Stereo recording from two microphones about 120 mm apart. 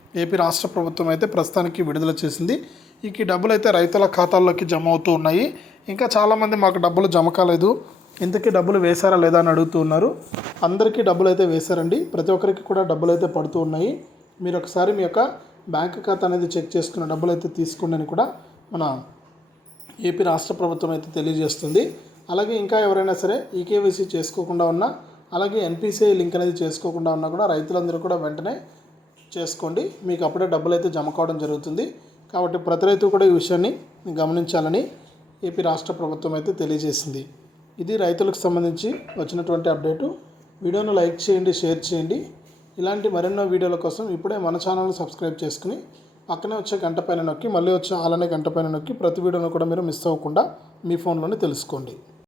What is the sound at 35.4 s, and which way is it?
Speech, 45° left (ahead or behind).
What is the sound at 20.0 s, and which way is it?
Speech, 45° left (ahead or behind).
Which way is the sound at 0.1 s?
Centre (ahead or behind).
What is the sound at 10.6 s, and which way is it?
A woman's voice, 45° left (ahead or behind).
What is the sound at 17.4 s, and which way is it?
Speech, 50° left (ahead or behind).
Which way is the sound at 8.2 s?
20° right (ahead or behind).